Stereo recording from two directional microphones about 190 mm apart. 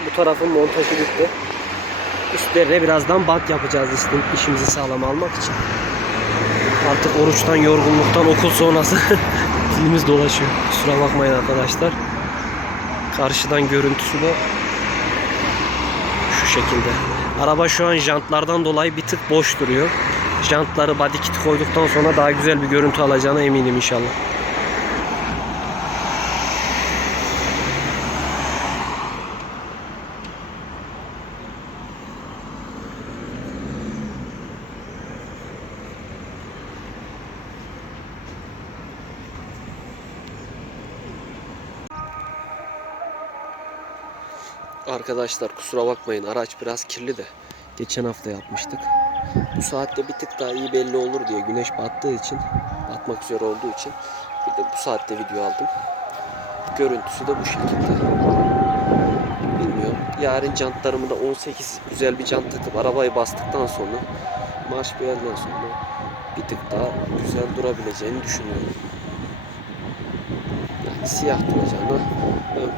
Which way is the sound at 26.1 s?
55° right (ahead or behind).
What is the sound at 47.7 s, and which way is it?
Speech, 25° right (ahead or behind).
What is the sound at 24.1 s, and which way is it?
Waves, 65° right (ahead or behind).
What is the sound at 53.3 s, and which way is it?
Speech, 20° right (ahead or behind).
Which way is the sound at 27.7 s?
35° right (ahead or behind).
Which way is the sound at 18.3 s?
Centre (ahead or behind).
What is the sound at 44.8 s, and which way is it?
Speech, centre (ahead or behind).